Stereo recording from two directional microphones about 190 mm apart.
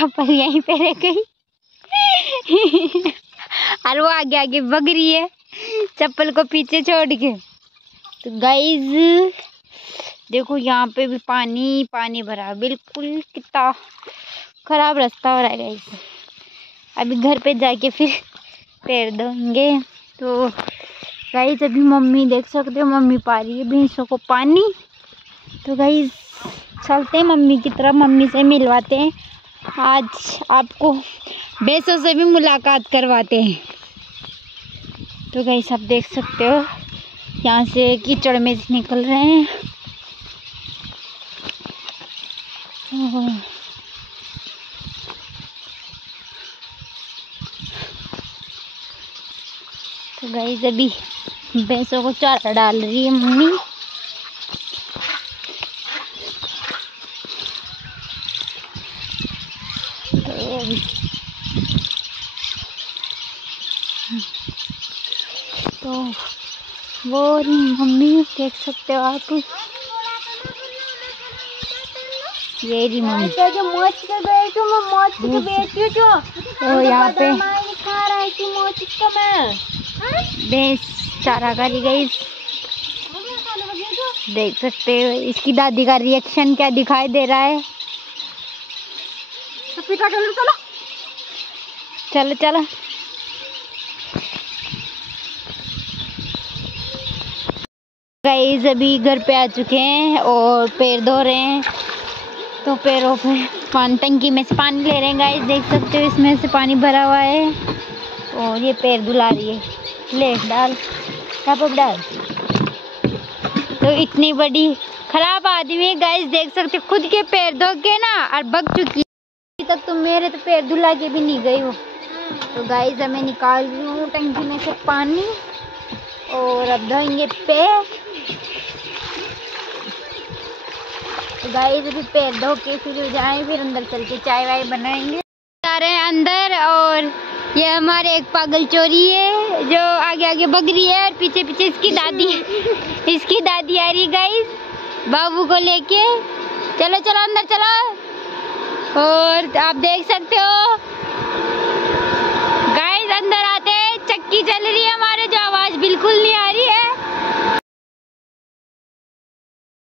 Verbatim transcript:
पर यहीं पे रह गई और वो आगे आगे भग रही है चप्पल को पीछे छोड़ के। तो गाइज देखो यहाँ पे भी पानी पानी भरा, बिल्कुल कितना खराब रास्ता हो रहा है गाइज। अभी घर पे जाके फिर पैर धोएंगे। तो गाइज अभी मम्मी देख सकते हो, मम्मी पा रही है भैंसों को पानी। तो गाइज चलते हैं मम्मी की तरफ, मम्मी से मिलवाते हैं। आज आपको भैंसों से भी मुलाकात करवाते हैं। तो गाइज आप देख सकते हो यहाँ से कीचड़ में निकल रहे हैं। तो गाइज अभी भैंसों को चारा डाल रही है मम्मी। तो वो मम्मी देख सकते हो आप, ये रही मम्मी। तो यहाँ पे भैंस चारा कर रही गई, देख सकते हो। इसकी दादी का रिएक्शन क्या दिखाई दे रहा है। चलो चलो गाइस अभी घर पे आ चुके हैं और पैर धो रहे हैं। तो पैरों पे पानी टंकी में से पानी ले रहे हैं गाइस, देख सकते हो इसमें से पानी भरा हुआ है। और ये पैर धुला रही है, ले डाल टप डाल। तो इतनी बड़ी खराब आदमी गाइस, देख सकते हो खुद के पैर धो के ना और भग चुकी है। अभी तक तो मेरे तो पैर धुला के भी नहीं गई हो। तो गाइस मैं निकाल रही हूँ टंकी में से पानी और अब धोएंगे पैर। तो गाइस अभी पैर धो के फिर जाएं, फिर अंदर चल के चाय वाय बनाएंगे। जा रहे हैं अंदर और ये हमारे एक पागल चोरी है जो आगे आगे भग रही है और पीछे पीछे इसकी दादी इसकी दादी आ रही गाइस बाबू को लेके। चलो चलो अंदर चलो। और आप देख सकते हो गाइस अंदर आते चक्की चल रही है हमारे, जो आवाज बिल्कुल नहीं आ रही है।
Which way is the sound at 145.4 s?
30° right (ahead or behind).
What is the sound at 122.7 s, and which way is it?
Speech, 5° right (ahead or behind).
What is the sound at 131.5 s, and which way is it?
Speech, 15° right (ahead or behind).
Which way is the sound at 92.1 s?
10° right (ahead or behind).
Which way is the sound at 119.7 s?
20° right (ahead or behind).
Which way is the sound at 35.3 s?
35° right (ahead or behind).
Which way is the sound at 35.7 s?
15° right (ahead or behind).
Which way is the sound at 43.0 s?
30° right (ahead or behind).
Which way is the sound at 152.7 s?
10° right (ahead or behind).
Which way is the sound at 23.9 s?
5° left (ahead or behind).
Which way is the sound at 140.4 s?
35° right (ahead or behind).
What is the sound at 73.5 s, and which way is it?
Speech, 5° left (ahead or behind).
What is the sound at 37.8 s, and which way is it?
Speech, 20° right (ahead or behind).